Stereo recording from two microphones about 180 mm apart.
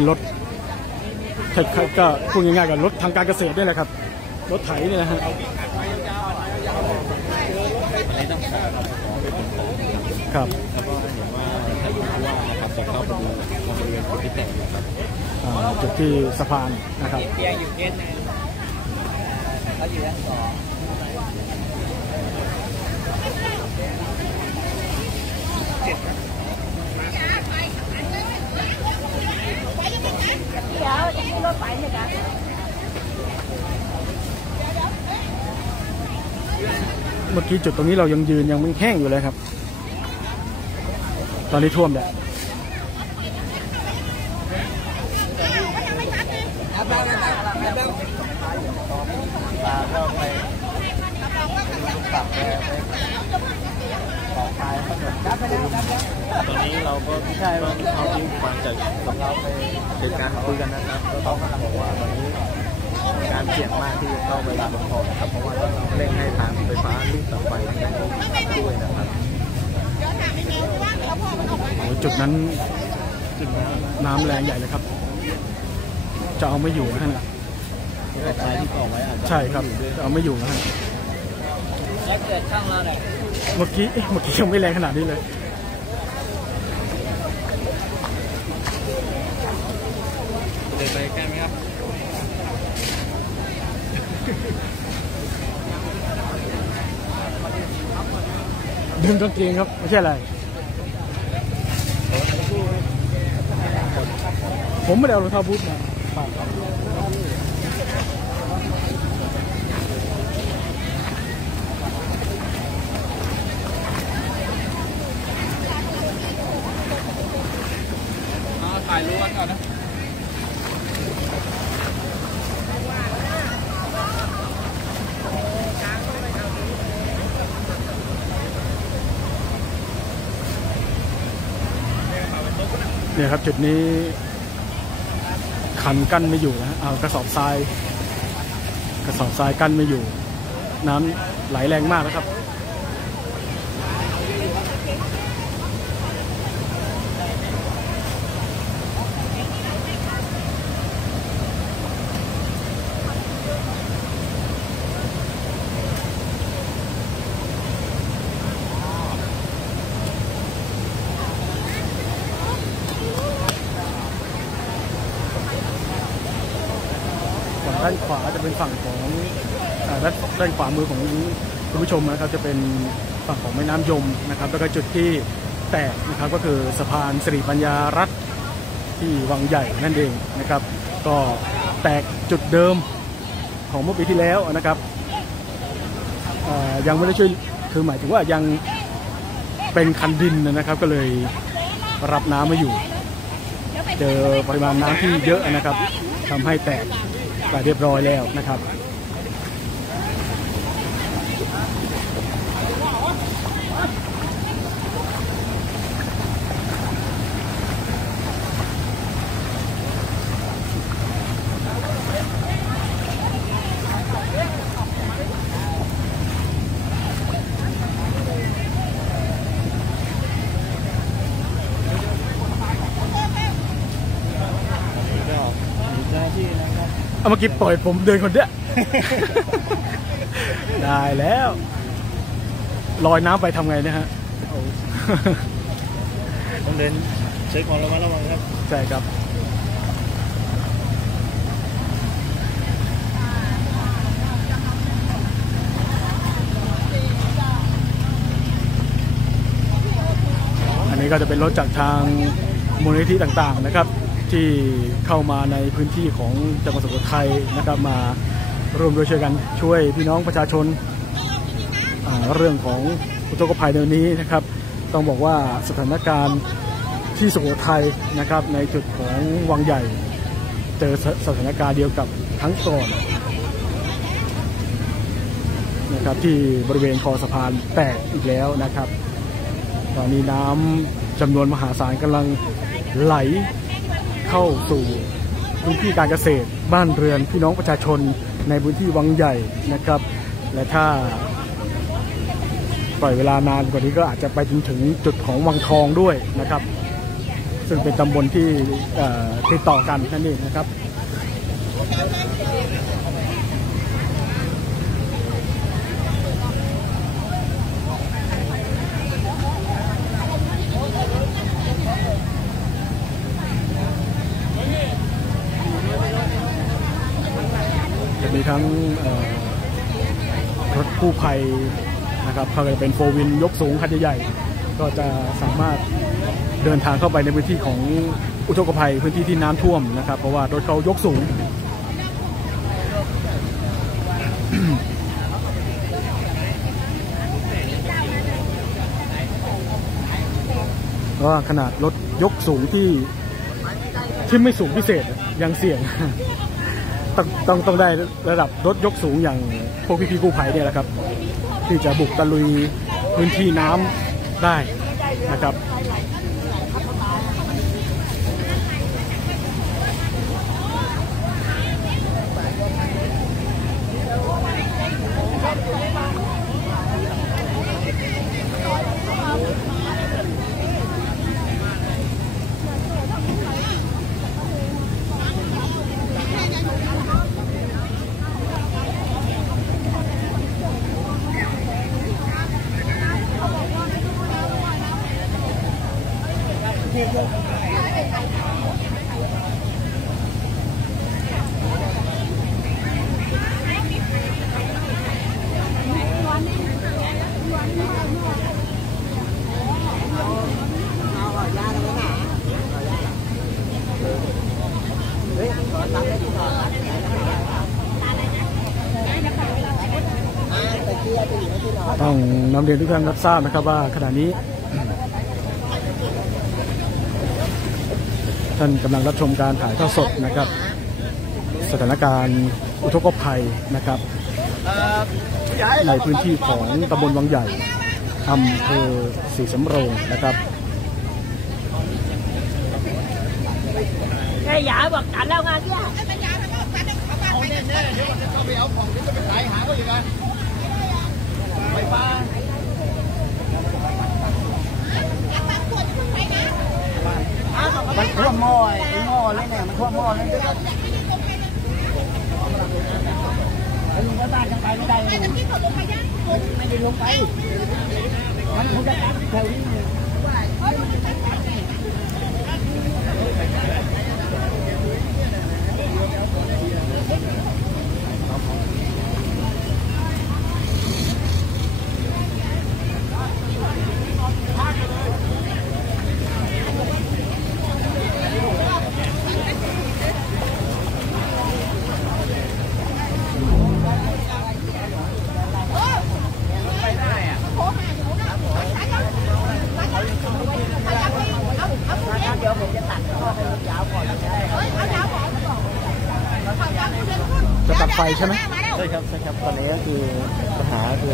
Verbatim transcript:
รถก็พูดง่ายๆกับรถทางการเกษตรนี่แหละครับรถไถนี่นะฮะครับแล้วก็เห็นว่าท่านผู้ว่านะครับจะเข้าไปดูบริเวณจุดที่แตกครับจุดที่สะพานนะครับเตียงอยู่เกณฑ์เขาอยู่ชั้นสองเดี๋ยวจะขึ้นรถไฟเนี่ยนะเมื่อกี้จุดตรงนี้เรายังยืนยังไม่แห้งอยู่เลยครับตอนนี้ท่วมแล้วตอนนี้เราก็พี่ชายเราเขาที่ฟังจากกับเราไปเหตุการณ์คุยกันนะครับเขากำลังบอกว่าตอนนี้การเสี่ยงมากที่จะเข้าเวลาบนคลองนะครับเพราะว่าต้องเร่งให้ทางไฟฟ้ารีบต่อไปด้วยนะครับจุดนั้นน้ำแรงใหญ่เลยครับจะเอาไม่อยู่นะฮะใช่ที่ก่อไว้ใช่ครับจะเอาไม่อยู่นะฮะเมื่อกี้เมื่อกี้ยังไม่แรงขนาดนี้เลยเดินไปใกล้ไหมครับดึงกางเกงครับไม่ใช่อะไรผมไม่ได้เอารองเท้าบูทมาถ่ายรูปก่อนนะเนี่ยครับจุดนี้คันกั้นไม่อยู่นะเอากระสอบทรายกระสอบทรายกั้นไม่อยู่น้ำไหลแรงมากนะครับด้านขวาจะเป็นฝั่งของด้านด้านขวามือของคุณผู้ชมนะครับจะเป็นฝั่งของแม่น้ำยมนะครับแล้วก็จุดที่แตกนะครับก็คือสะพานสิริปัญญารัตน์ที่วังใหญ่นั่นเองนะครับก็แตกจุดเดิมของเมื่อปีที่แล้วนะครับยังไม่ได้ช่วยคือหมายถึงว่ายังเป็นคันดินนะครับก็เลยรับน้ำมาอยู่เจอปริมาณน้ำที่เยอะนะครับทำให้แตกเรียบร้อยแล้วนะครับเอาเมื่อกี้ปล่อยผมเดินคนเดียวได้แล้วลอยน้ำไปทำไงเนี่ยฮะต้องเดินใช้ความระมัดระวังครับใช่ครับอันนี้ก็จะเป็นรถจากทางมูลนิธิต่างๆนะครับที่เข้ามาในพื้นที่ของจังหวัดสุโขทัยนะครับมาร่วมด้วยช่วยกันช่วยพี่น้องประชาชนเรื่องของอุทกภัยในวันนี้นะครับต้องบอกว่าสถานการณ์ ที่สุโขทัยนะครับในจุดของวังใหญ่เจอสถานการณ์เดียวกับครั้งก่อนนะครับที่บริเวณคอสะพานแตกอีกแล้วนะครับตอนนี้น้ำจำนวนมหาศาลกำลังไหลเข้าสู่พื้นที่การเกษตรบ้านเรือนพี่น้องประชาชนในพื้นที่วังใหญ่นะครับและถ้าปล่อยเวลานานกว่านี้ก็อาจจะไปจนถึงจุดของวังทองด้วยนะครับซึ่งเป็นตำบลที่ติดต่อกันนั่นเองนะครับมีทั้งรถกู้ภัยนะครับถ้าเป็นโฟร์วินยกสูงคันใหญ่ๆก็จะสามารถเดินทางเข้าไปในพื้นที่ของอุทกภัยพื้นที่ที่น้ำท่วมนะครับเพราะว่ารถเขายกสูง เพราะว่าขนาดรถยกสูงที่ที่ไม่สูงพิเศษยังเสี่ยง ต้องต้องต้องได้ระดับรถยกสูงอย่างพวกพี่ๆกู้ภัยเนี่ยแหละครับที่จะบุกตะลุยพื้นที่น้ำได้นะครับต้องนำเรียนทุกท่านรับทราบนะครับว่าขณะนี้ท่านกำลังรับชมการถ่ายทอดสดนะครับสถานการณ์อุทกภัยนะครับในพื้นที่ของตำบลวังใหญ่อำเภอศรีสำโรงนะครับไอ้ยาบอกจัดแล้วงานเนี่ยเอาแน่ๆเดี๋ยวจะไปเอาของที่จะไปขายหาก็อยู่กันไปป้ามันท่วมหม้อไอ้หม้อเลยเนี่ยมันท่วมหม้อเลยไอ้ลุงก็ได้จังไปไม่ได้เลยไม่ได้ลงไปมันคงจะแถวนี้จะตัดไฟใช่ไหมใช่ครับใช่ครับตอนนี้ก็คือปัญหาคือ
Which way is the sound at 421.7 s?
15° left (ahead or behind).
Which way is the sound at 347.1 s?
15° left (ahead or behind).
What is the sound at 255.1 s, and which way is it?
Speech, centre (ahead or behind).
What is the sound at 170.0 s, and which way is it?
Speech, 10° right (ahead or behind).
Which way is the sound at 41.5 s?
Centre (ahead or behind).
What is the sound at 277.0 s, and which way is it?
Speech, 10° left (ahead or behind).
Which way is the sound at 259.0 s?
10° left (ahead or behind).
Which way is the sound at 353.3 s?
Centre (ahead or behind).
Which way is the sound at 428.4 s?
55° right (ahead or behind).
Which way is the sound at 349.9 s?
10° right (ahead or behind).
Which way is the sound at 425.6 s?
20° right (ahead or behind).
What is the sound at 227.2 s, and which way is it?
Speech, centre (ahead or behind).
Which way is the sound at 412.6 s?
15° left (ahead or behind).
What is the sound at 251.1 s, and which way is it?
Speech, centre (ahead or behind).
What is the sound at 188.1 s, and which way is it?
Speech, 5° right (ahead or behind).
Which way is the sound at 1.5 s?
30° left (ahead or behind).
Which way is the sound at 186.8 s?
20° right (ahead or behind).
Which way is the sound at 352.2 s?
15° right (ahead or behind).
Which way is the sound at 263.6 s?
10° left (ahead or behind).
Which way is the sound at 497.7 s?
Centre (ahead or behind).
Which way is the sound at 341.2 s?
15° left (ahead or behind).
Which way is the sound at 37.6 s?
5° left (ahead or behind).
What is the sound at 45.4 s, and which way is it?
Hubbub, 15° right (ahead or behind).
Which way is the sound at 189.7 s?
Centre (ahead or behind).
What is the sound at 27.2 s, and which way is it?
Vehicle, 60° right (ahead or behind).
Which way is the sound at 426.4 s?
35° right (ahead or behind).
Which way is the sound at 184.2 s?
15° right (ahead or behind).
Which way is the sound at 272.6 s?
35° right (ahead or behind).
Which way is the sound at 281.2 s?
Centre (ahead or behind).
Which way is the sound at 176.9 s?
5° right (ahead or behind).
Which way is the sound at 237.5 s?
60° right (ahead or behind).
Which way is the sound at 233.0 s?
5° left (ahead or behind).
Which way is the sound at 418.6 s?
10° left (ahead or behind).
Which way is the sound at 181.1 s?
Centre (ahead or behind).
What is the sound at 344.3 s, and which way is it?
Speech, 5° left (ahead or behind).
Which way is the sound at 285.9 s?
Centre (ahead or behind).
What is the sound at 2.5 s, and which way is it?
Speech, 40° left (ahead or behind).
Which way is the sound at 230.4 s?
Centre (ahead or behind).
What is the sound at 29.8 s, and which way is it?
Vehicle, 40° right (ahead or behind).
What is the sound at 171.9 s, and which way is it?
Speech, 10° right (ahead or behind).